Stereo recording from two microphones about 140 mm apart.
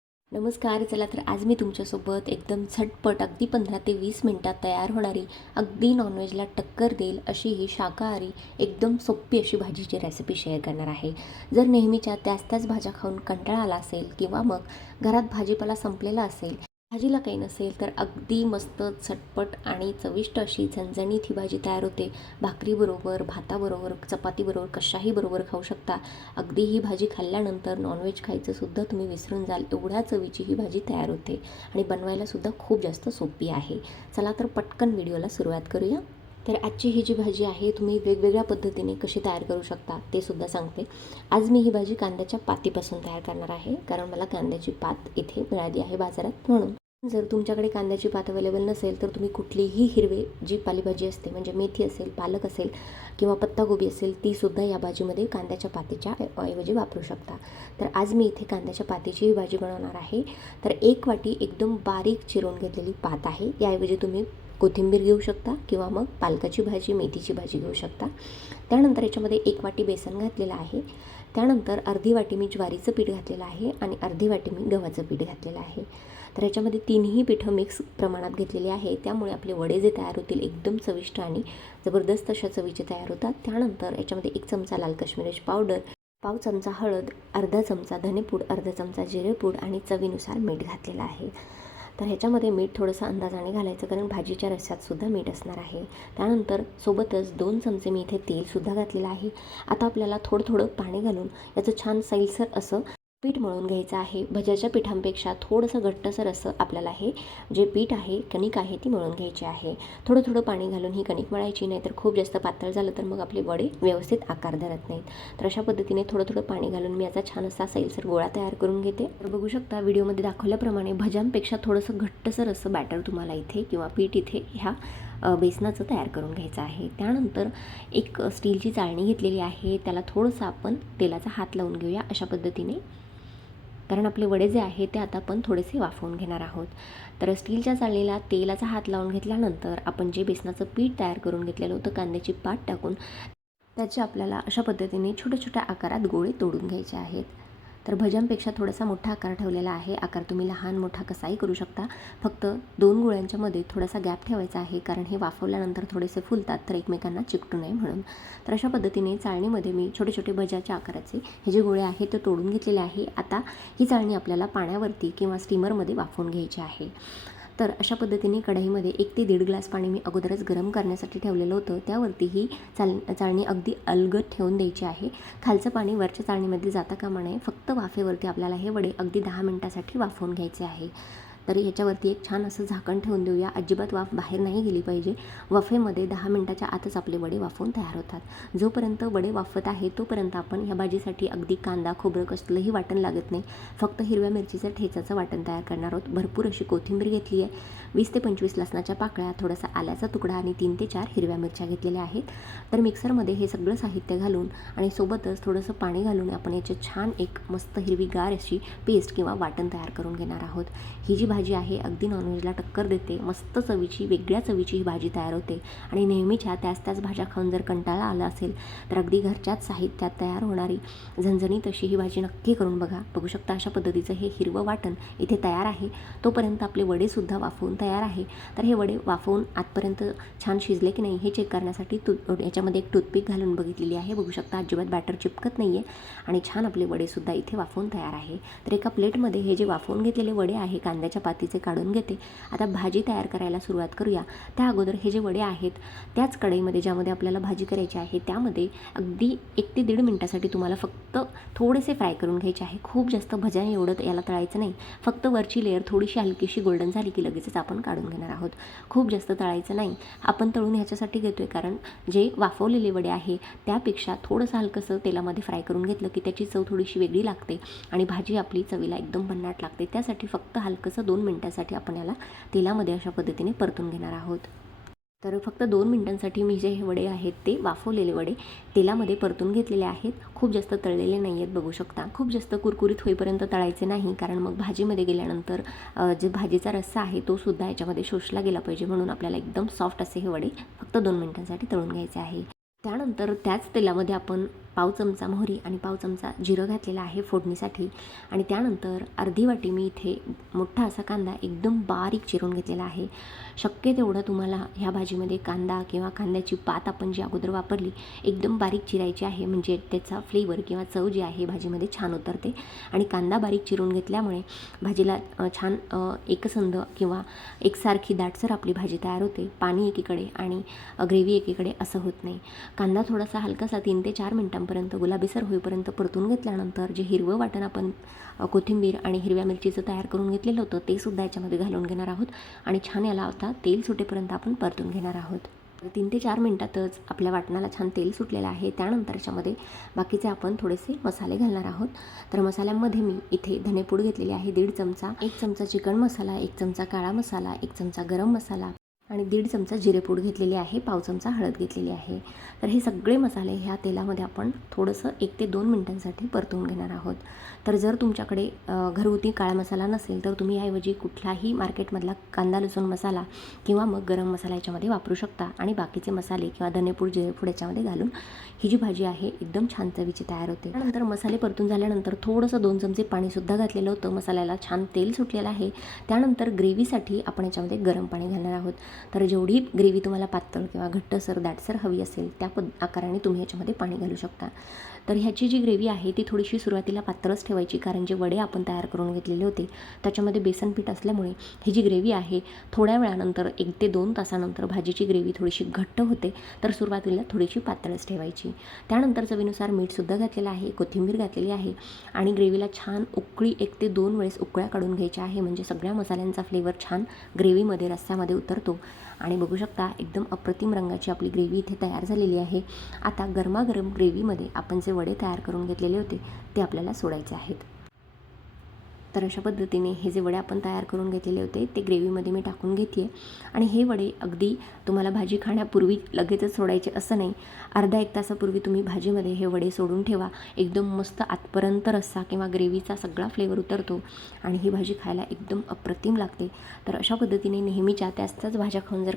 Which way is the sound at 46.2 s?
25° left (ahead or behind).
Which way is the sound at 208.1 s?
15° left (ahead or behind).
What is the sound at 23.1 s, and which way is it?
A woman's voice, 30° left (ahead or behind).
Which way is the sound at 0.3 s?
35° left (ahead or behind).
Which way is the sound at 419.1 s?
20° left (ahead or behind).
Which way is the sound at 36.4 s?
40° left (ahead or behind).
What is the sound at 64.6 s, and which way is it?
A woman's voice, 30° left (ahead or behind).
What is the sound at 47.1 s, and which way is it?
A woman's voice, 20° left (ahead or behind).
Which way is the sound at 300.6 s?
15° left (ahead or behind).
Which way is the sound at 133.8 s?
10° left (ahead or behind).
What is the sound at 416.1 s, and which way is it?
A woman's voice, 20° left (ahead or behind).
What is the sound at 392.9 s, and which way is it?
A woman's voice, 5° left (ahead or behind).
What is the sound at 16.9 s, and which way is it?
A woman's voice, 35° left (ahead or behind).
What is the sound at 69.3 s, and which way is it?
A woman's voice, 20° left (ahead or behind).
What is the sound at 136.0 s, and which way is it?
A woman's voice, 15° left (ahead or behind).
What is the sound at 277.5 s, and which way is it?
Speech, 15° left (ahead or behind).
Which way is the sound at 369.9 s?
20° left (ahead or behind).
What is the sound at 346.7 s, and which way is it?
A woman's voice, 25° left (ahead or behind).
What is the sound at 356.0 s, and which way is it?
A woman's voice, 20° left (ahead or behind).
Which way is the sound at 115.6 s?
10° left (ahead or behind).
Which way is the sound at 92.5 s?
10° left (ahead or behind).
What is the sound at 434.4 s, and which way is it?
A woman's voice, 20° left (ahead or behind).